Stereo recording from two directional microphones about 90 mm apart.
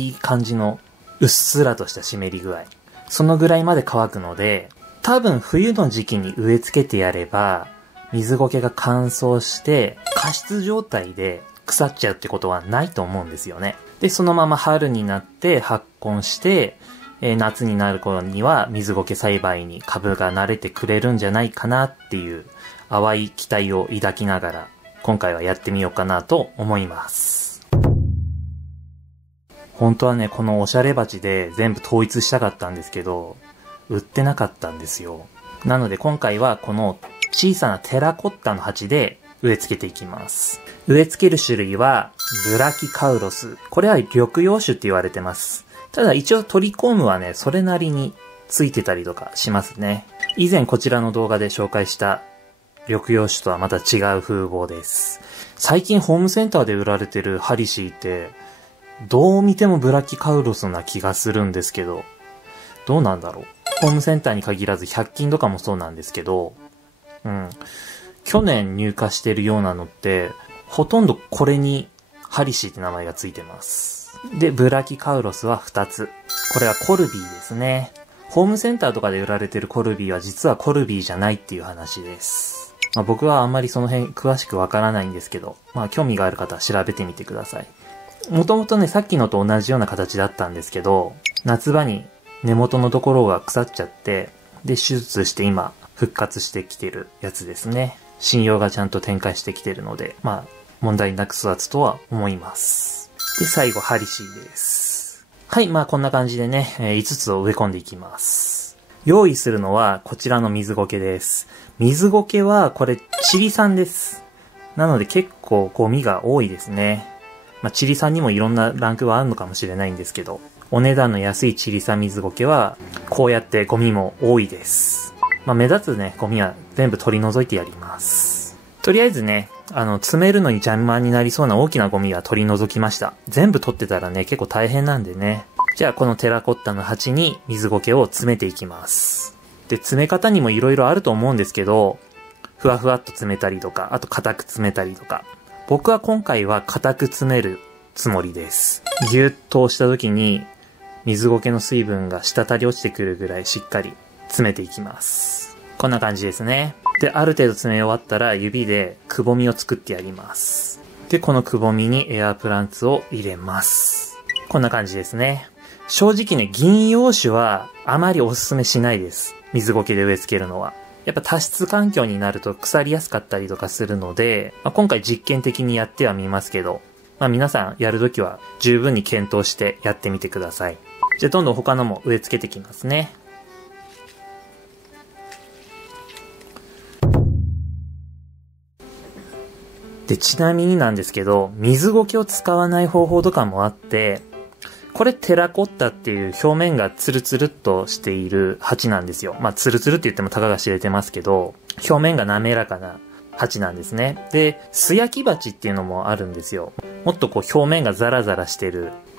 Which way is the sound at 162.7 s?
40° right (ahead or behind).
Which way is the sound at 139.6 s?
40° right (ahead or behind).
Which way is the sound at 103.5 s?
40° right (ahead or behind).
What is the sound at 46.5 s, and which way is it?
Speech, 40° right (ahead or behind).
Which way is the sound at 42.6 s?
40° right (ahead or behind).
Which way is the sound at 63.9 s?
40° right (ahead or behind).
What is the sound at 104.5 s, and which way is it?
Music, 35° right (ahead or behind).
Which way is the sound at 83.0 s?
35° right (ahead or behind).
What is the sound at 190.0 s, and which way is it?
Speech, 40° right (ahead or behind).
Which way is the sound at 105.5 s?
40° right (ahead or behind).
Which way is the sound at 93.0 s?
35° right (ahead or behind).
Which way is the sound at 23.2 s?
40° right (ahead or behind).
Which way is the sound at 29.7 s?
35° right (ahead or behind).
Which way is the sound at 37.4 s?
40° right (ahead or behind).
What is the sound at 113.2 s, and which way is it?
Speech, 40° right (ahead or behind).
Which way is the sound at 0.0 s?
40° right (ahead or behind).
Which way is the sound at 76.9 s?
40° right (ahead or behind).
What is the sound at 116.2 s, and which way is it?
Speech, 35° right (ahead or behind).